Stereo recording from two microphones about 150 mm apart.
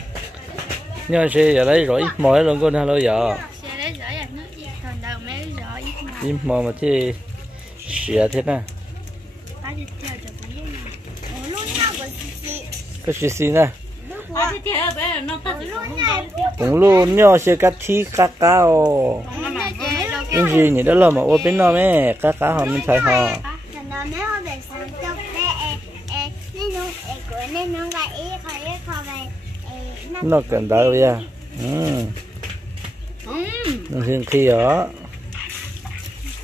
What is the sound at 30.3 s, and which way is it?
Speech, 15° right (ahead or behind).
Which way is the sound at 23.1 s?
5° right (ahead or behind).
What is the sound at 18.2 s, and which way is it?
Speech, 20° right (ahead or behind).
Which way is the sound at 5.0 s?
25° right (ahead or behind).